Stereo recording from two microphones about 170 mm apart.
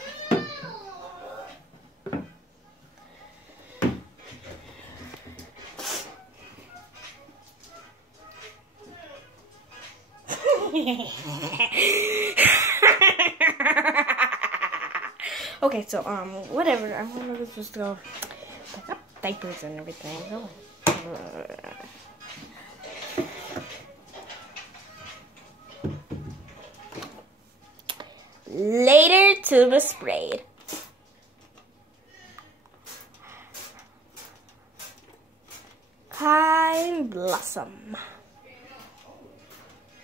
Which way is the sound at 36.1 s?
15° right (ahead or behind).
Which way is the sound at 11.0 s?
20° right (ahead or behind).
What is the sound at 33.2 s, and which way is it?
Dog, 15° right (ahead or behind).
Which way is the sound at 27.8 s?
25° right (ahead or behind).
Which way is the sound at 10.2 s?
50° right (ahead or behind).